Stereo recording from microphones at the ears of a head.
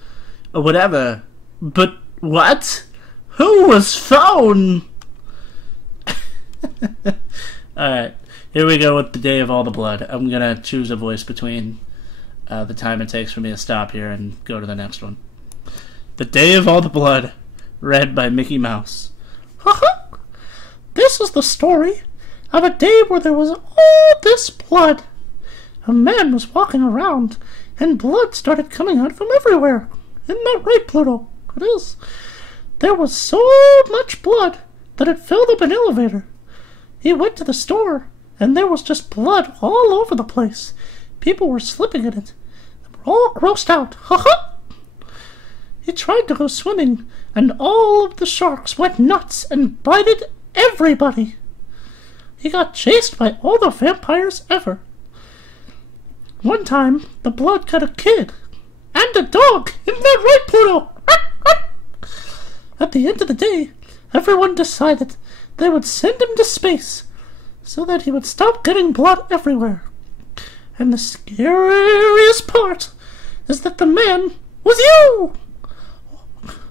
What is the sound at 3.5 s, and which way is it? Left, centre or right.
Speech, left.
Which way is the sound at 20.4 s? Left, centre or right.
Left.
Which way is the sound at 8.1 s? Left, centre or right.
Left.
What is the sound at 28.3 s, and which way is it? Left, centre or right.
Speech, left.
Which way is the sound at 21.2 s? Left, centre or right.
Left.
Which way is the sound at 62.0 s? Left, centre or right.
Left.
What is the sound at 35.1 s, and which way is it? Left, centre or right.
Speech, left.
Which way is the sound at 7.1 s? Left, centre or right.
Left.